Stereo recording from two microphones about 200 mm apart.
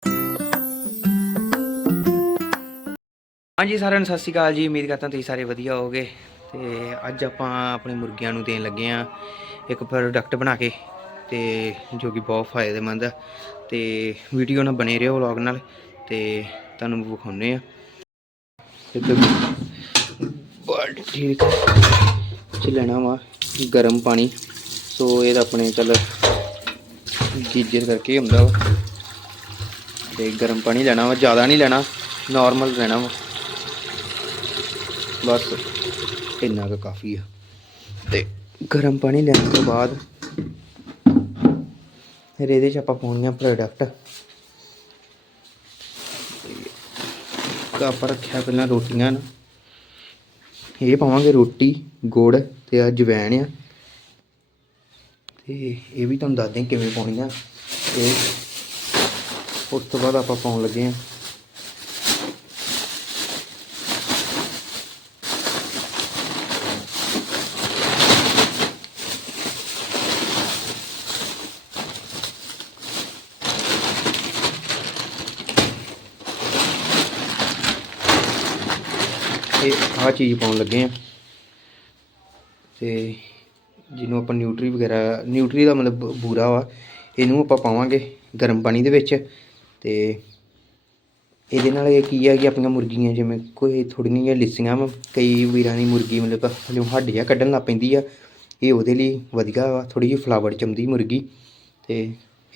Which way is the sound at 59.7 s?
5° left (ahead or behind).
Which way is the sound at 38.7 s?
5° left (ahead or behind).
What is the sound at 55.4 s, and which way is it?
Speech, 10° left (ahead or behind).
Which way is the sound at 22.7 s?
25° right (ahead or behind).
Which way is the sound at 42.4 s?
15° left (ahead or behind).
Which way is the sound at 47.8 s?
5° left (ahead or behind).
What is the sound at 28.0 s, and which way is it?
Speech, 5° right (ahead or behind).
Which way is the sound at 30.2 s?
5° right (ahead or behind).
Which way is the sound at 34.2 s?
15° right (ahead or behind).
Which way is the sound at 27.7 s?
20° right (ahead or behind).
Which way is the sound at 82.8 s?
5° left (ahead or behind).